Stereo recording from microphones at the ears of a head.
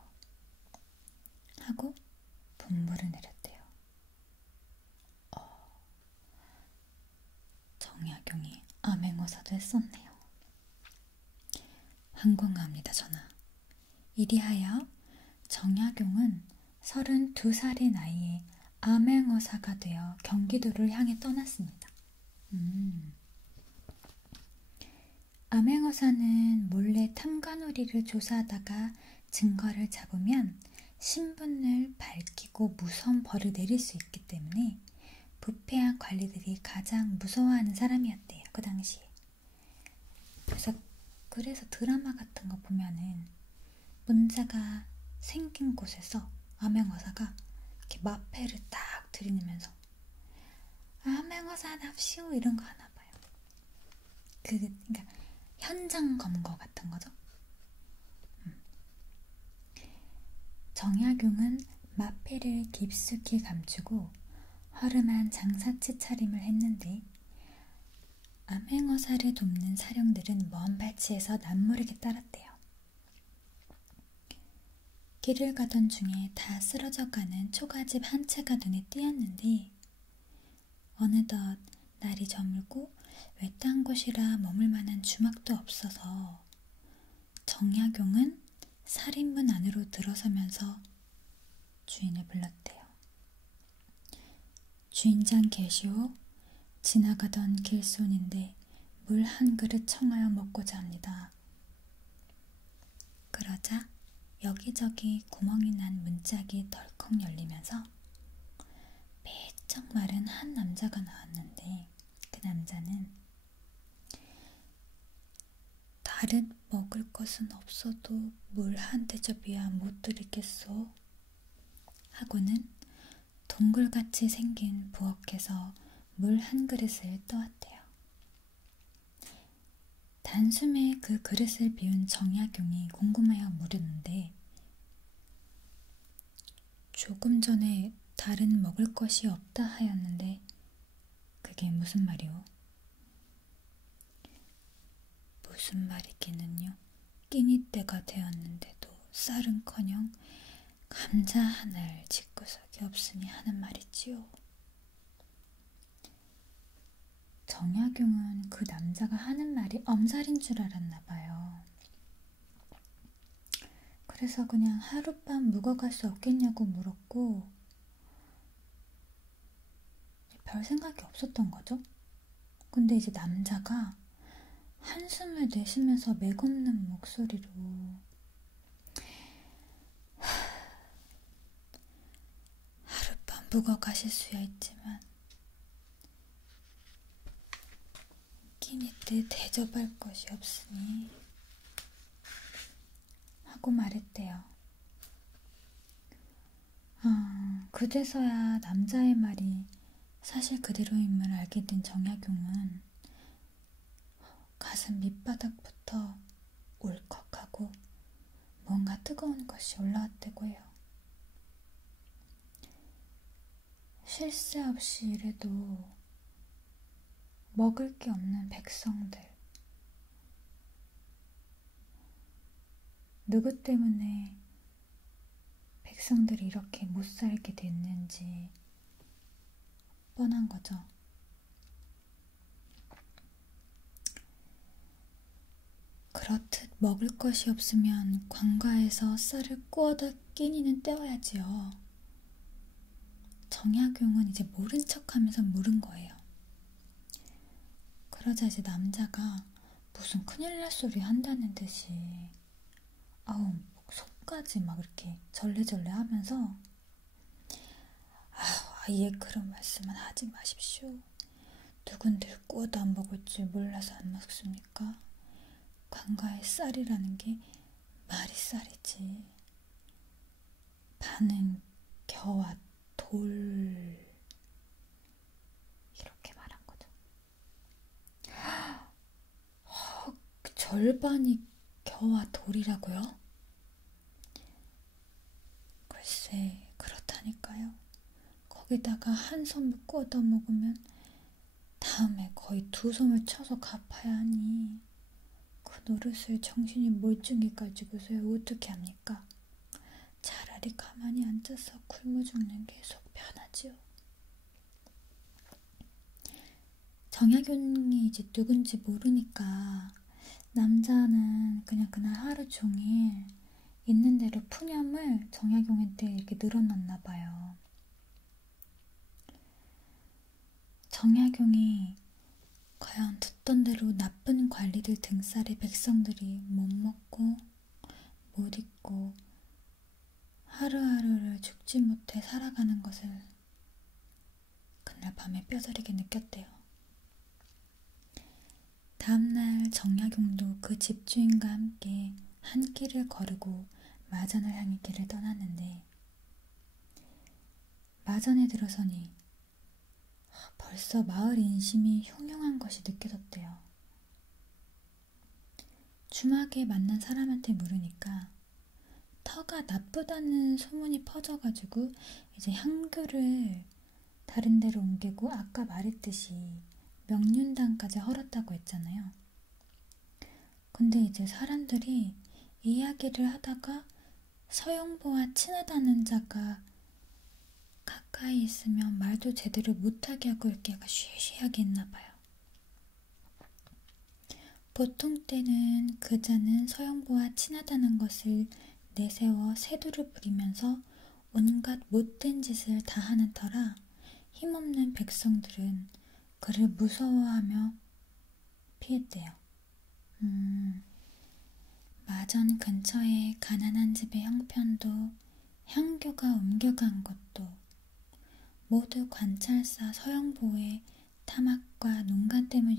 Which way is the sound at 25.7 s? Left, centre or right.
Centre.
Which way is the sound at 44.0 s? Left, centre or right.
Centre.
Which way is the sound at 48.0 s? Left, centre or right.
Centre.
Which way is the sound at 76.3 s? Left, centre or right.
Left.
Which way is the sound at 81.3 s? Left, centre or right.
Left.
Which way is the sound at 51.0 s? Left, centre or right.
Centre.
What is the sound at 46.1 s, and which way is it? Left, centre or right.
Speech, centre.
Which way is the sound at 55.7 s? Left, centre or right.
Centre.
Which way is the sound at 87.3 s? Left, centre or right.
Left.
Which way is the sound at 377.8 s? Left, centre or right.
Left.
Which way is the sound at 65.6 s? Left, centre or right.
Centre.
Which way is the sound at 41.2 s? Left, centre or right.
Centre.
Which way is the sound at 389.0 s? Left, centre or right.
Left.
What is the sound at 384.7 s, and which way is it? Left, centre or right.
Speech, left.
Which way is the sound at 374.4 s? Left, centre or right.
Right.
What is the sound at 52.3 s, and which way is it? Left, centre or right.
Speech, centre.